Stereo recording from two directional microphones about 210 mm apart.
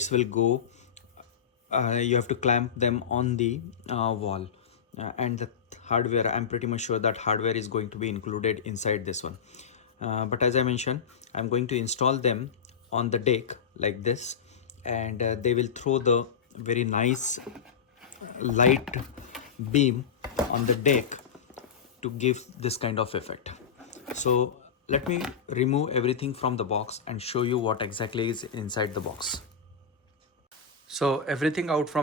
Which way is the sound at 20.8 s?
35° left (ahead or behind).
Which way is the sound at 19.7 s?
35° left (ahead or behind).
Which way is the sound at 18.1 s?
35° left (ahead or behind).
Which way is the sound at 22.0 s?
35° left (ahead or behind).